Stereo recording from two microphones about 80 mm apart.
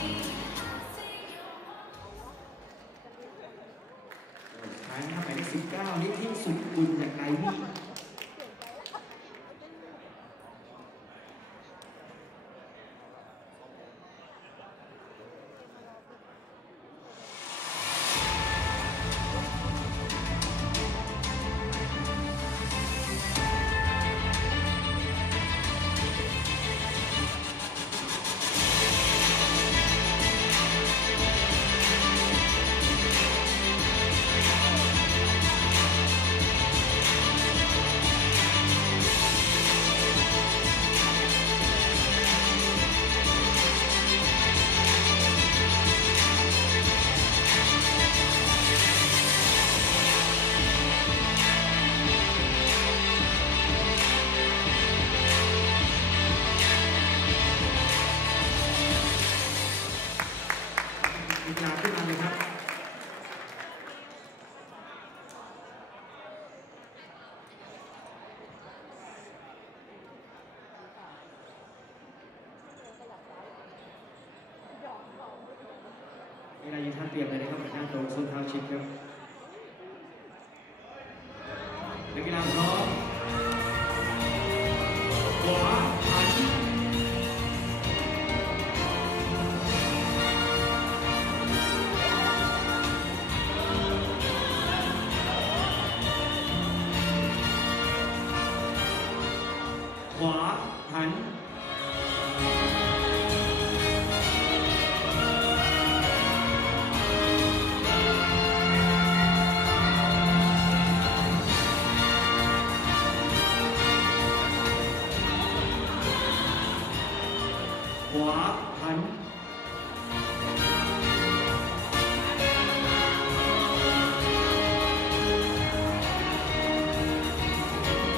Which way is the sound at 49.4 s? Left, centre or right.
Left.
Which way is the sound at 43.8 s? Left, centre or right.
Left.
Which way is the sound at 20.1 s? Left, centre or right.
Left.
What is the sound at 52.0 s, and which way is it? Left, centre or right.
Music, left.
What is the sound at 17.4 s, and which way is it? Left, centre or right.
Vehicle, left.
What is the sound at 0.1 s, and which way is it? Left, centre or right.
Music, left.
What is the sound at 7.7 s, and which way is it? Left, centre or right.
Tap, right.